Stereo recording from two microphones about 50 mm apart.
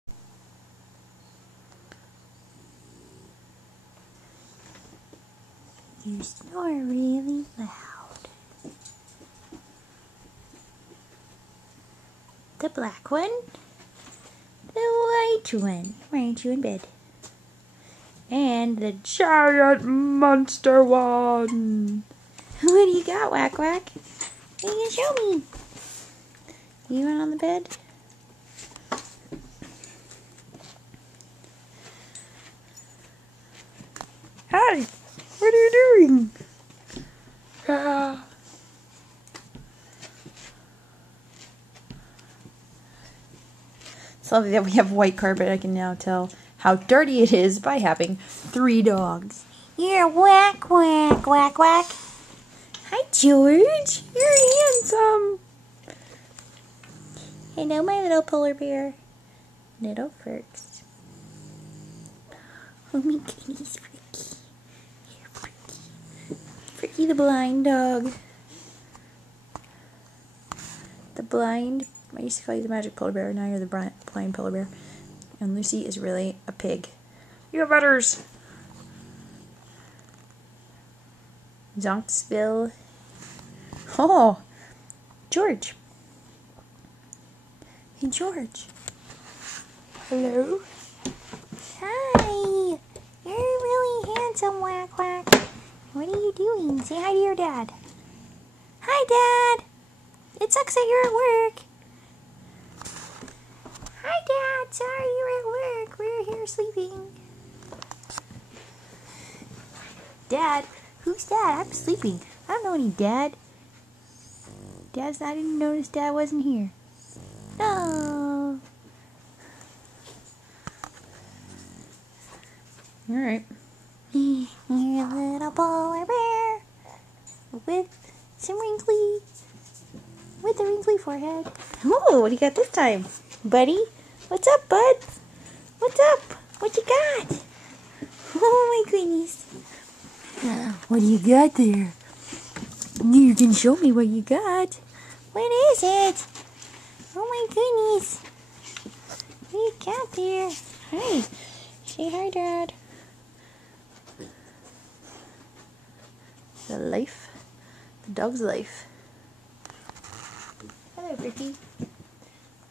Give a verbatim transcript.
You snore really loud. The black one? The white one. Why aren't you in bed? And the giant monster one. What do you got, Whack Whack? What are you gonna show me? You went on the bed? Hi! What are you doing? Ah. It's lovely that we have white carpet. I can now tell how dirty it is by having three dogs. You're Whack Whack, Whack Whack. Hi, George. You're handsome. Hello, my little polar bear. Little Ferks. Oh my goodness, Fricky. You're Fricky. Fricky the blind dog. The blind, I used to call you the magic polar bear, now you're the blind polar bear. And Lucy is really a pig. You have butters. Zonksville. Oh, George. Hey, George. Hello. Hi. You're really handsome, Whack Whack. What are you doing? Say hi to your dad. Hi, Dad. It sucks that you're at work. Hi, Dad. Sorry you're at work. We're here sleeping. Dad? Who's Dad? I'm sleeping. I don't know any Dad. Dad's I didn't notice Dad wasn't here. No. Alright. You're a little polar bear with some wrinkly, with a wrinkly forehead. Oh, what do you got this time, buddy? What's up, bud? What's up? What you got? Oh my goodness. What do you got there? You can show me what you got. What is it? Oh my goodness. What do you got there? Hi. Say hi, Dad. The life. The dog's life. Hello, Ricky.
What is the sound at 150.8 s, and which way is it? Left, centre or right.
Speech, left.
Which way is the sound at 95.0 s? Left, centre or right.
Centre.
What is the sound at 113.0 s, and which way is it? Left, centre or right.
Speech, right.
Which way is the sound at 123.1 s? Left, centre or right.
Centre.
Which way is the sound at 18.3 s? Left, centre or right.
Right.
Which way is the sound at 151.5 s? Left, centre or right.
Centre.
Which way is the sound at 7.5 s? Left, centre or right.
Right.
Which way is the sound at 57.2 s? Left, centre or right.
Centre.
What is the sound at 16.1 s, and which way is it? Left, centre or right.
Speech, right.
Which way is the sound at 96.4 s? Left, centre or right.
Right.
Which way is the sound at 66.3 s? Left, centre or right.
Centre.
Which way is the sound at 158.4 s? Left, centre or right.
Centre.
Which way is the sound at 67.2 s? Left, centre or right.
Centre.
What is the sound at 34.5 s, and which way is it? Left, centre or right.
Dog, centre.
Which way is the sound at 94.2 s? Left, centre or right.
Centre.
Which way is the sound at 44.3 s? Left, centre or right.
Centre.